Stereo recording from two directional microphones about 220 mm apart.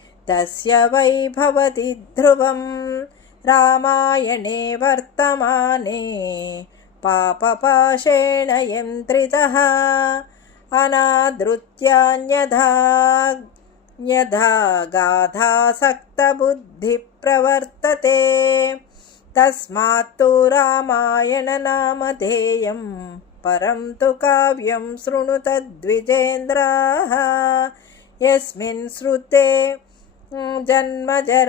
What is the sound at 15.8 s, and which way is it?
Speech, 20° left (ahead or behind).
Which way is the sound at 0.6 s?
20° left (ahead or behind).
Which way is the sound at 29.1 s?
5° left (ahead or behind).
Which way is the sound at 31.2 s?
10° left (ahead or behind).